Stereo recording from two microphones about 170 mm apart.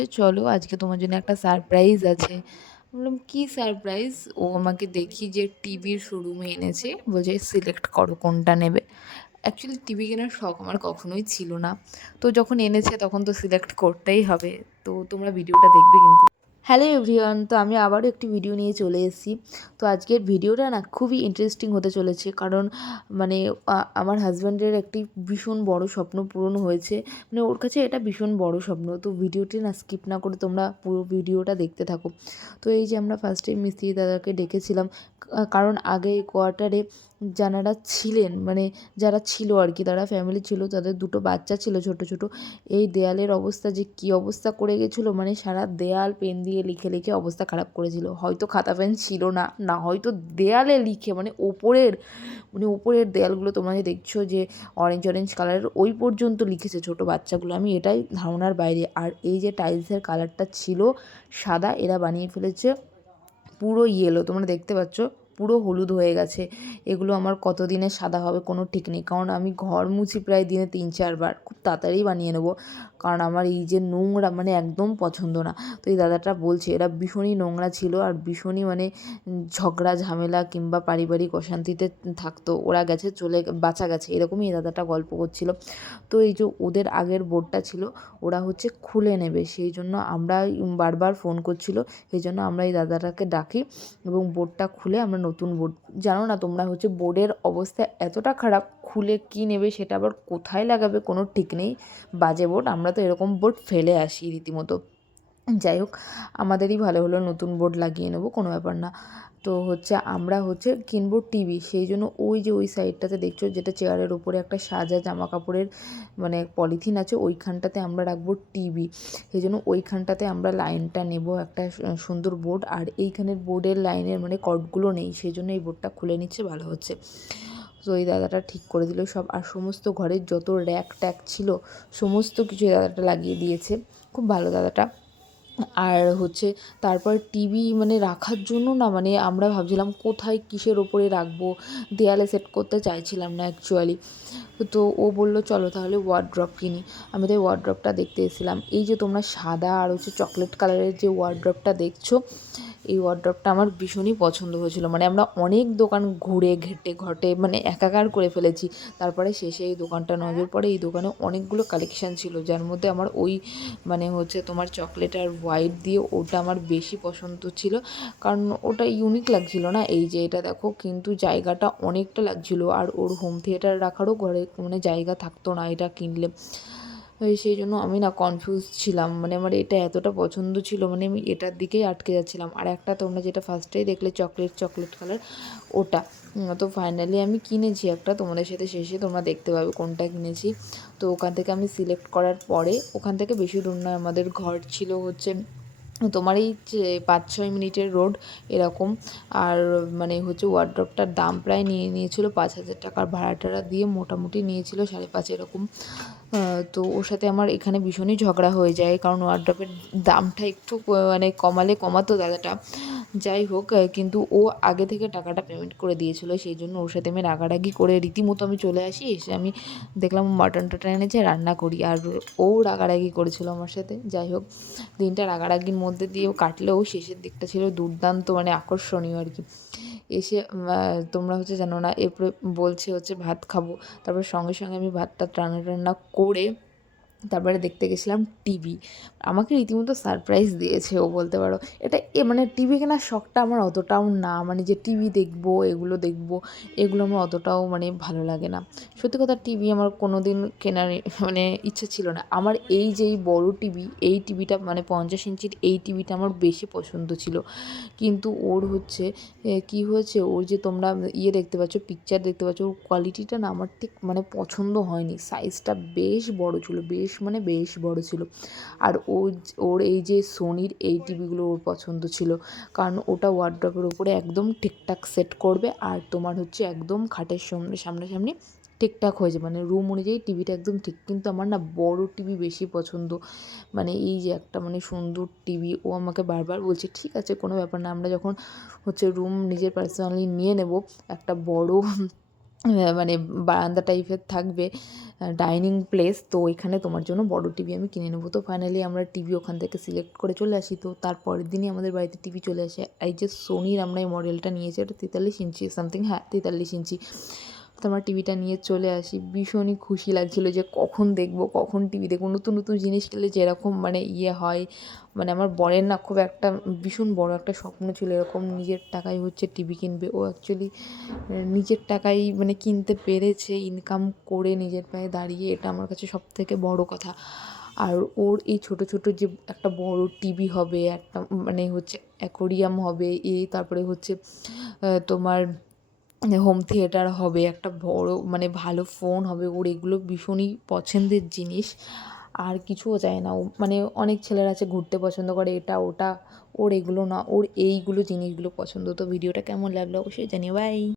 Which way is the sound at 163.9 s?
35° left (ahead or behind).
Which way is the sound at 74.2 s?
20° left (ahead or behind).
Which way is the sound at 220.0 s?
45° left (ahead or behind).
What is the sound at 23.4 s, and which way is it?
A woman's voice, 20° left (ahead or behind).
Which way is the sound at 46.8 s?
15° left (ahead or behind).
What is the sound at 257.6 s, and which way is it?
Speech, 25° left (ahead or behind).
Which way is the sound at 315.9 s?
15° left (ahead or behind).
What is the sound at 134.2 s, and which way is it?
Speech, 25° left (ahead or behind).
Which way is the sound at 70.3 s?
20° left (ahead or behind).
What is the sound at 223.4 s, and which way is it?
Speech, 25° left (ahead or behind).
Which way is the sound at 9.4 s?
60° left (ahead or behind).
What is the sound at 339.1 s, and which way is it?
Speech, 20° left (ahead or behind).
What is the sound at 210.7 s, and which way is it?
Speech, 30° left (ahead or behind).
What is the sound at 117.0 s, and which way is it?
Speech, 15° left (ahead or behind).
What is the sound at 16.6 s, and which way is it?
A woman's voice, 35° left (ahead or behind).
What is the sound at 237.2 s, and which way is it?
Speech, 25° left (ahead or behind).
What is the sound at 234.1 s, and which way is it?
Speech, 25° left (ahead or behind).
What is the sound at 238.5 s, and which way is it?
Speech, 35° left (ahead or behind).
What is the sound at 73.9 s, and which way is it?
Speech, 5° left (ahead or behind).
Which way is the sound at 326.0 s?
35° left (ahead or behind).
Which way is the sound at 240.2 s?
30° left (ahead or behind).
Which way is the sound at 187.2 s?
30° left (ahead or behind).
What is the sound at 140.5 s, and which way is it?
Speech, 20° left (ahead or behind).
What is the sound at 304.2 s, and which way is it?
A woman's voice, 25° left (ahead or behind).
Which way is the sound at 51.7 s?
15° left (ahead or behind).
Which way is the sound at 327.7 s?
25° left (ahead or behind).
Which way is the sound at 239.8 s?
10° left (ahead or behind).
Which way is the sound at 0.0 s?
55° left (ahead or behind).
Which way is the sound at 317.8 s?
15° left (ahead or behind).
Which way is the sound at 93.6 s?
20° left (ahead or behind).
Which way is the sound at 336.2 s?
45° left (ahead or behind).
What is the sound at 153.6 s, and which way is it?
A woman's voice, 35° left (ahead or behind).